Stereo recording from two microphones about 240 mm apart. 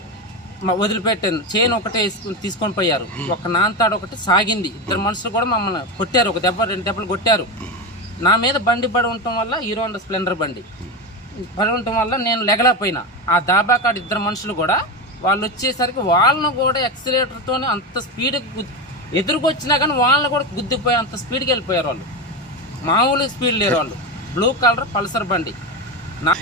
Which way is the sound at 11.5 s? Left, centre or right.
Centre.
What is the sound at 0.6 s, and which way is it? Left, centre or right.
A man's voice, centre.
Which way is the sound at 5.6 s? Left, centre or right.
Centre.